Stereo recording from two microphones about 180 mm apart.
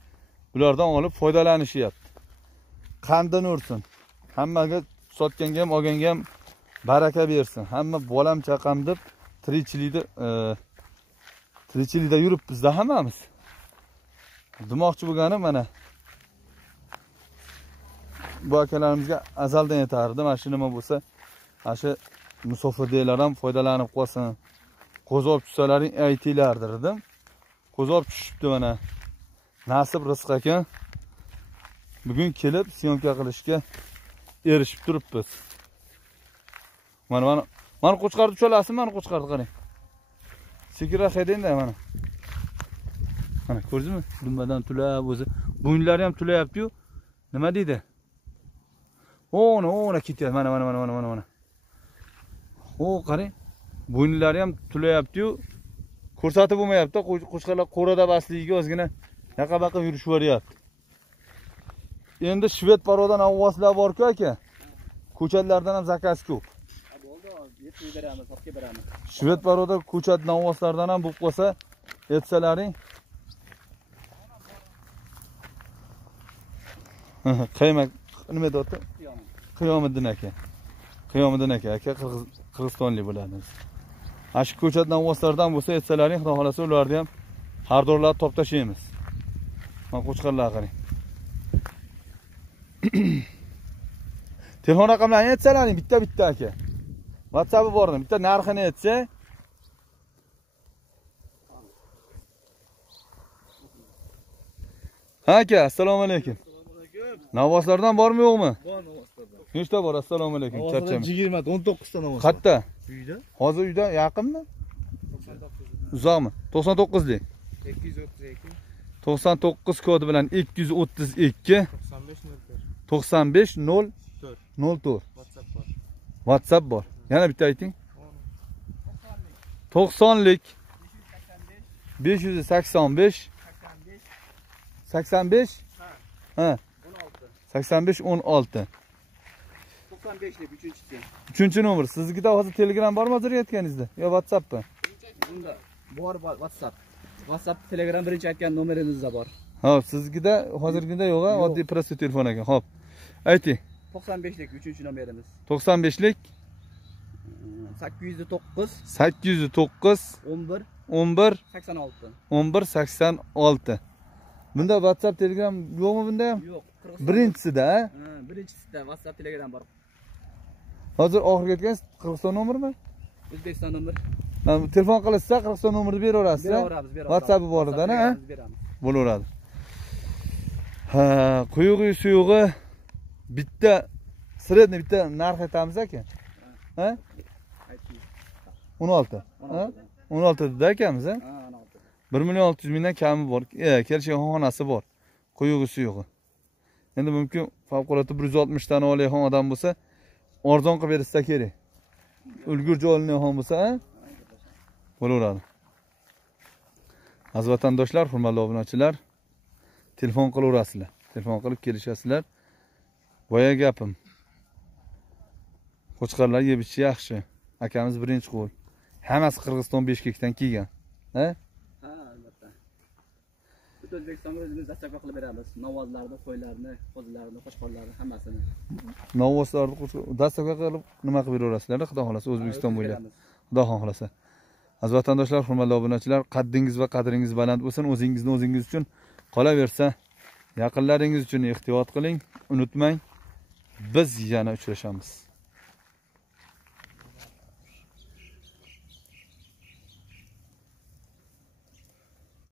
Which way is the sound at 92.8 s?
5° right (ahead or behind).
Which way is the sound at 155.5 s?
5° right (ahead or behind).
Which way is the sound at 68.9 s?
15° right (ahead or behind).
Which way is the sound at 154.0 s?
55° right (ahead or behind).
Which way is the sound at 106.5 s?
70° left (ahead or behind).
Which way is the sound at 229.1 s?
15° right (ahead or behind).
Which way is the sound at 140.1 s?
70° right (ahead or behind).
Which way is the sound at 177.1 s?
20° right (ahead or behind).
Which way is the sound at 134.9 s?
20° right (ahead or behind).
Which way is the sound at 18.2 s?
15° right (ahead or behind).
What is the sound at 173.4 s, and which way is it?
Speech, 60° right (ahead or behind).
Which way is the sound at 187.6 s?
10° right (ahead or behind).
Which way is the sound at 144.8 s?
70° right (ahead or behind).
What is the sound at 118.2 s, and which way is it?
Speech, 75° right (ahead or behind).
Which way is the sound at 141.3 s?
10° right (ahead or behind).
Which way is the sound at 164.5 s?
20° right (ahead or behind).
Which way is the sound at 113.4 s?
15° left (ahead or behind).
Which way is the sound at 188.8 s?
20° right (ahead or behind).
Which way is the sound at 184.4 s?
10° right (ahead or behind).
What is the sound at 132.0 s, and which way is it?
Speech, 10° right (ahead or behind).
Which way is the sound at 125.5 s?
25° right (ahead or behind).